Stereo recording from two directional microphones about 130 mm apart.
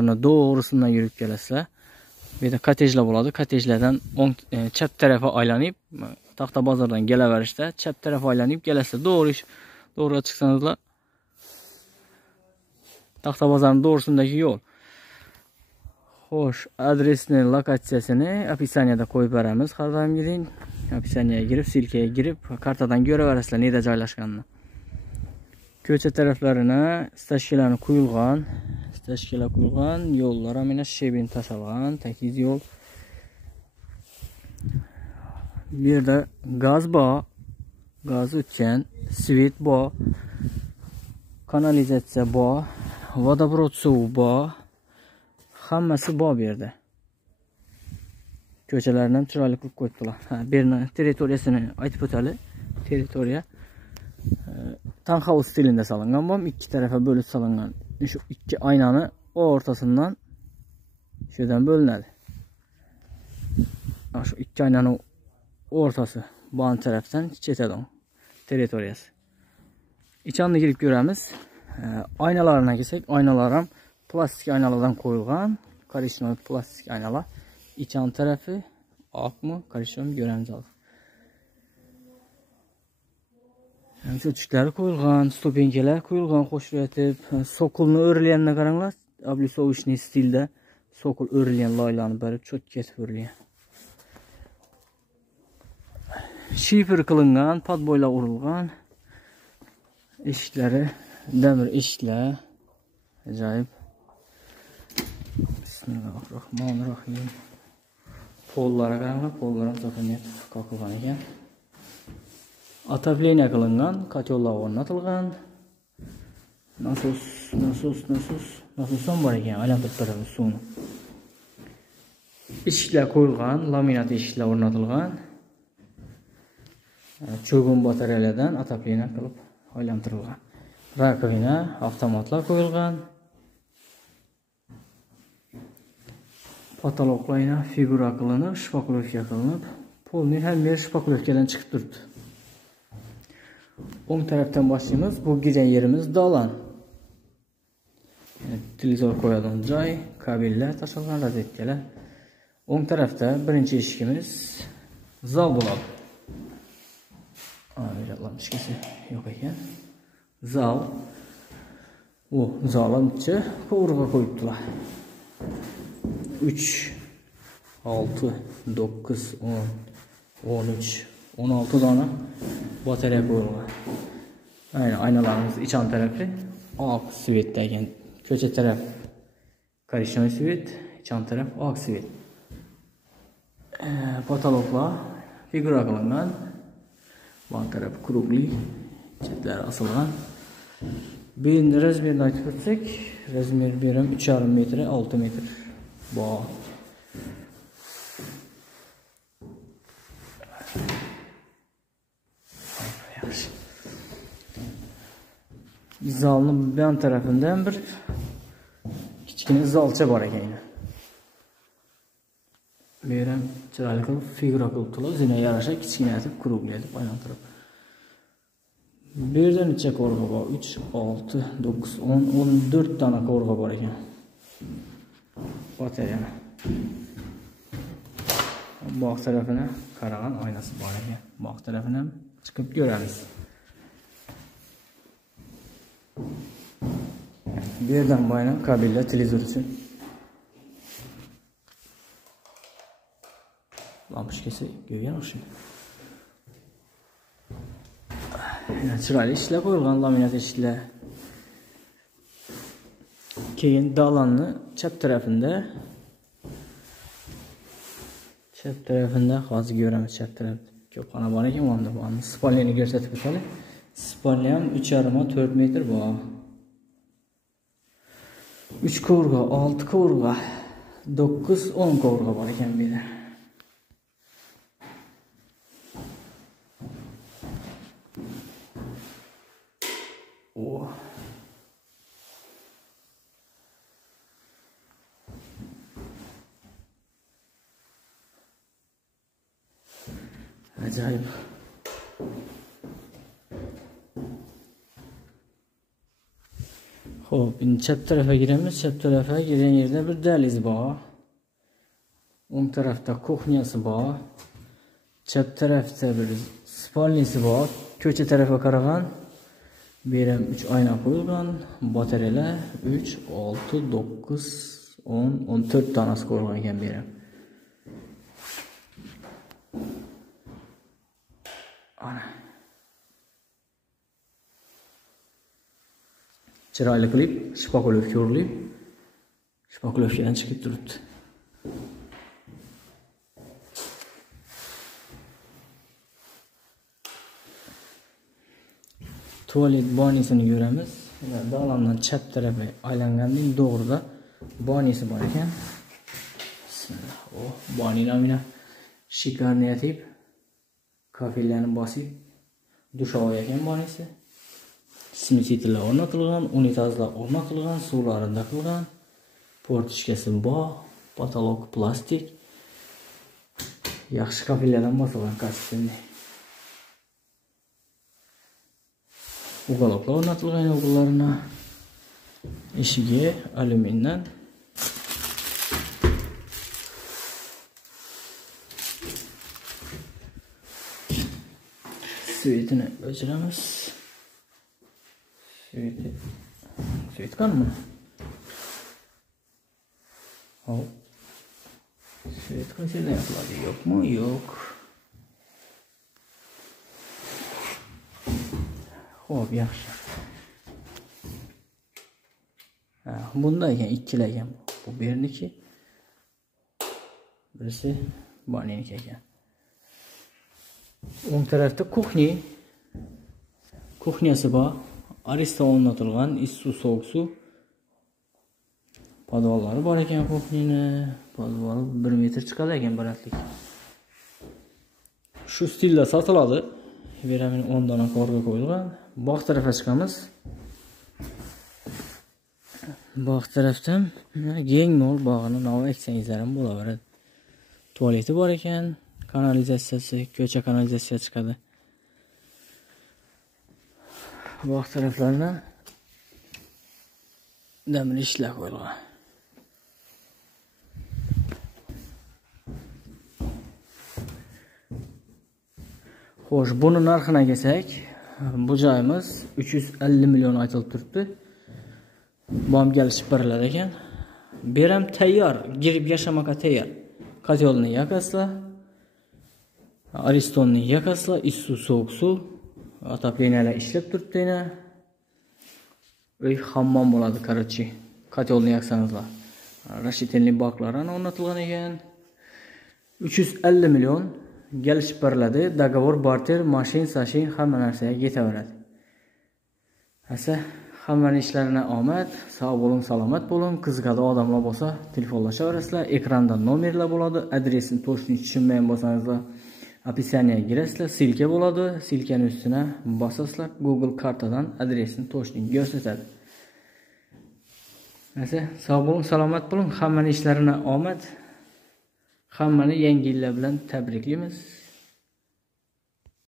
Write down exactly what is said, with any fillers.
Doğrusundan yürüyüp gələsizlər. Bir də kotejlər buladı. Kotejlərdən çəp tərəfə aylanıb, Taxta bazardan gələ verişdə çəp tərəfə aylanıb gələsizlər. Doğru iş, doğruya çıxsanızlar. Taxta bazarının doğrusundakı yol. Xoş, adresini, lokasiyasını opisaniyada qoyub verəmiz. Xardaim gidin. Opisaniyaya girib, silkəyə girib, kartadan görə verəsizlər nədə caylaşqanını. Köçə tərəflərinə stəşkilərini quyulğan, stəşkilə quyulğan, yollara mənə şebin taşalğan, təkiz yol. Bir də qaz bağı, qaz ötkən, svit bağı, kanalizasiya bağı, vodoprovod suvu bağı, hamması bağı verdi. Köçələrindən çıraylı qurub qoydular. Birini teritoriyasını aytıb ötəli, teritoriya. Townhouse stilində salınğan bu, iki tərəfə bölüb salınğan. Şu iki aynanı o ortasından şuradan bölünədir. Şu iki aynanın ortası bağın tərəfdən keçədən teritoriyası. İki anlı girib görəmiz. Aynalarına keçək. Aynalarım plastik aynalardan qoyulğan. Korişnov plastik aynalar. İki an tərəfi akmı, korişnov görəmiz alır. Ölçükləri qoyulğan, stopenkelər qoyulğan, xoş rəyətib. Sokulunu örüləyənlə qaranlar. Ablisovişni stildə sokul örüləyən laylarını bərib çox ketib örüləyən. Şifer qılınğan, padboyla urulğan. Eşikləri, dəmir eşiklər. Əcayib. Bismillahirrahmanirrahim. Pollara qaranlar, pollara zafaniyət qalqılğan ekan. Atavleniya qılınğan, katyollar ornatılğan. Nasos, nasos, nasos, nasosdan var ekan, aylandırıb tərəfi suyunu. Eşiklər qoyulğan, laminat eşiklər ornatılğan. Çögün batareyalardan atavleniya qılıb aylandırılğan. Rakovina, avtomatlar qoyulğan. Patologlarına figura qılınıb, şpakulovka qılınıb. Polni həm bir şpakulovkadan çıxıb durdu. On tərəfdən başlayımız. Bu girən yerimiz dalan. Televizor qoyadığım cay, kabellər, taşalğan rozetkələr. On tərəfdə birinci eşikimiz zal dolabı. Allah'ın işkisi yox ekan. Zal. O zalın içi qovurğa qoyubdular. üç, altı, doqquz, on, on üç, on altı dana batareya qoyulğan. Yəni, aynalarımız içan tərəfi ağ svetdəyən, köçə tərəf korişnoy svet, içan tərəf ağ svet. Patologlar figura qılınğan, van tərəfi krugli, çətləri asılğan. Bir razmerini aytıb ötsək, razmer birim üç yarım metr, altı metr. Bu zalın yan tərəfindən bir kiçikini zalça var ekan. Beyrəm çıraylı qılıb, figura qılıbdılar, üzünə yaraşa kiçikini ətib, krugli edib, aylandırıb. Birdən neçə qorğa var, üç, altı, doqquz, on, on dörd dana qorğa var ekan. Batariyana. Bağ tərəfinə qarağan aynası var ekan. Bağ tərəfinə çıxıb görəmiz. Birdən bayına kabellər televizor üçün. Lampışkəsi göyən oxşayır. Çıraylı işlər qoyulğan, laminat işlər. Keyin dalanını çəp tərəfində çəp tərəfində xazı görəmiz çəp tərəfdə. Köpxana var ekan, onda bu anı spalniyini göstərib ötəli. Spalniyam üç yarım dörd metr var. uch qovurg'a, olti qovurg'a, dokuz, o'n qovurg'a bor ekan bu yerda. O. Ajoyib. Xo'p, endi chap tarafga kiramiz. Chap tarafga kirgan yerda bir dahliz bor. O'ng tarafda kuxnyasi bor. Chap tarafda bir spalnisi bor. Ko'cha tarafga qaragan. Bu ham uch oyna qo'yilgan. Batareyalar uch, olti, dokuz, o'n, o'n to'rt donasi qo'yilgan ekan bu ham. Ana. Chiroyli qilib, shpoqlovka urilib, shpoqlovkadan chiqib turibdi. Tualet bonisini ko'ramiz. Da'lomdan chap tarafga aylangandan to'g'rida bonisi bor ekan. Bismillah. O, bonilarni shikarni yatib, kafelarni bosib, dushovoy ekan bonisi. Smititlar o'rnatilgan, unitazlar o'rnatilgan, suvlarida qilgan. Portishkasi bor, potolok plastik. Yaxshi kafellardan bosilgan kostyumni. Uголокlar o'rnatilgan, uголlarni eshigi alyumindan. Svetini o'chiramiz. Svet. Svet qanmi? Hop. Svet qanchadan yoqiladi? Yo'qmi? Yo'q. Xo'p, yaxshi. Ha, bunda ekan ikkilagan. Bu berniki. Birisi boniniki ekan. O'ng tarafda kuxni. Kuxnyasi bor. Arista o'rnatilgan issiq sovuq suv. Podvollari bor ekan kuxnini. Podvol bir metr chiqadi ekan balandlik. Shu stilda sotiladi. Beramin o'n dona qorga qo'yilgan. Bog' tarafga chiqamiz. Bog' tarafdan keng mo'l bog'ini nov eksangizlar ham bo'laveradi. Tualeti bor ekan, kanalizatsiyasi, ko'cha kanalizatsiyasi chiqadi. Bog' taraflardan damir ishlar qo'yilgan. Xo'sh, buni narxini kelsak, bu joyimiz uch yuz ellik million aytilib turibdi. Bom kelishib birilar ekan. Beram tayyor, girib yashamoqqa tayyor. Kotelni yakasla, Aristonni yakasla, issiq sovuq suv, отоплениyalar ishlab turibdi yana. Uy hammom bo'ladi, qarchi. Kotelni yaksangizlar. Rashitenli baklar ham o'rnatilgan ekan. uch yuz ellik million gelishib beriladi. Dogovor, barter, mashin, sashin hamma narsaga yetaveradi. Asa hamma ishlarini omad, sog' bo'ling, salomat bo'ling. Qiziqadi odamlar bo'lsa, telefonlashaverasizlar. Ekranda nomerlar bo'ladi. Adresini to'shni tushunmagan bo'lsangizlar, описаниеga kirasizlar, silka bo'ladi. Silkaning ustiga bosasizlar, Google kartadan adresini to'shni ko'rsatadi. Asa sog' bo'ling, salomat bo'ling. Hamma ishlarini omad. Hammani yangi yillar bilan tabriklaymiz.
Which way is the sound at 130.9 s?
35° left (ahead or behind).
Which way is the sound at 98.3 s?
20° left (ahead or behind).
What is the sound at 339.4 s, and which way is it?
Speech, 40° left (ahead or behind).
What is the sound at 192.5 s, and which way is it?
Speech, 20° left (ahead or behind).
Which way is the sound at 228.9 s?
20° right (ahead or behind).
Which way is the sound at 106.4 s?
20° right (ahead or behind).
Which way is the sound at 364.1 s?
20° left (ahead or behind).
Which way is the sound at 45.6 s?
25° left (ahead or behind).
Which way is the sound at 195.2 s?
30° left (ahead or behind).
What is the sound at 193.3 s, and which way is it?
Speech, 40° left (ahead or behind).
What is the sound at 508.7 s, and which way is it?
Speech, 5° left (ahead or behind).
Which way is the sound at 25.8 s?
20° left (ahead or behind).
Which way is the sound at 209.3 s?
35° right (ahead or behind).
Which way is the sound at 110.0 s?
45° left (ahead or behind).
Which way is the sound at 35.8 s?
25° left (ahead or behind).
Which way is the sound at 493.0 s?
25° right (ahead or behind).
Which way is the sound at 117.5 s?
5° left (ahead or behind).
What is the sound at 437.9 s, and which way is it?
Speech, 60° left (ahead or behind).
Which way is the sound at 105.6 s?
25° right (ahead or behind).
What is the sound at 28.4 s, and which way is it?
Speech, 25° left (ahead or behind).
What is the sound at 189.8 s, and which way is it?
Speech, 15° left (ahead or behind).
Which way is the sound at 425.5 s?
40° left (ahead or behind).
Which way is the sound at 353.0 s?
40° left (ahead or behind).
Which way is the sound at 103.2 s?
25° right (ahead or behind).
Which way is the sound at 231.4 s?
30° left (ahead or behind).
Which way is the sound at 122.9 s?
10° left (ahead or behind).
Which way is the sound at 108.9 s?
15° left (ahead or behind).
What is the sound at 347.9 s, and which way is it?
Speech, 40° left (ahead or behind).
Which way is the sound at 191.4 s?
45° left (ahead or behind).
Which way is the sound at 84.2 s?
25° right (ahead or behind).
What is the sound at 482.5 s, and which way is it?
Sniff, centre (ahead or behind).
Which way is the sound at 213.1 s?
20° left (ahead or behind).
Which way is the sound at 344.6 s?
30° left (ahead or behind).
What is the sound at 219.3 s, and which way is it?
Speech, 40° left (ahead or behind).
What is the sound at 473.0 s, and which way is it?
Speech, 50° left (ahead or behind).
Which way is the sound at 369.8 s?
35° left (ahead or behind).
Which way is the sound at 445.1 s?
25° right (ahead or behind).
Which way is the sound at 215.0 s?
40° left (ahead or behind).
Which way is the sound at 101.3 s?
30° right (ahead or behind).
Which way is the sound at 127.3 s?
30° left (ahead or behind).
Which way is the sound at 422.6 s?
25° left (ahead or behind).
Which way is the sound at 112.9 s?
40° left (ahead or behind).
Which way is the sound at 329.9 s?
45° left (ahead or behind).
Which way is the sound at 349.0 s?
25° left (ahead or behind).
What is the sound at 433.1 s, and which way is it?
Speech, 35° left (ahead or behind).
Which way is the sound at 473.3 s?
25° left (ahead or behind).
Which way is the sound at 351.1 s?
25° left (ahead or behind).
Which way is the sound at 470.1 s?
40° left (ahead or behind).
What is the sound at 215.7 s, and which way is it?
Speech, 20° left (ahead or behind).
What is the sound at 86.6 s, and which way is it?
Speech, 25° left (ahead or behind).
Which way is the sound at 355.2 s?
55° left (ahead or behind).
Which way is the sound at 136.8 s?
25° left (ahead or behind).